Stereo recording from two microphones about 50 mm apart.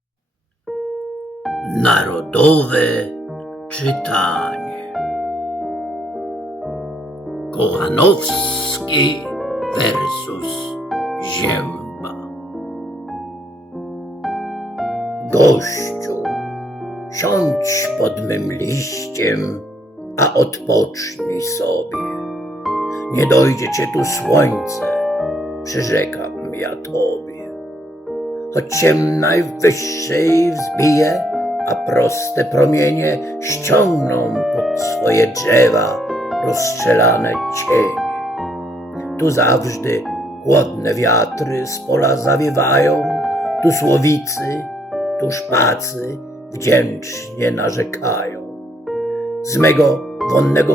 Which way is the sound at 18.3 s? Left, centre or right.
Left.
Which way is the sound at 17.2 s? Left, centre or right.
Left.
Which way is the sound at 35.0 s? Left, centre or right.
Left.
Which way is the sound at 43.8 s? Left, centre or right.
Left.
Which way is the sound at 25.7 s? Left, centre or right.
Left.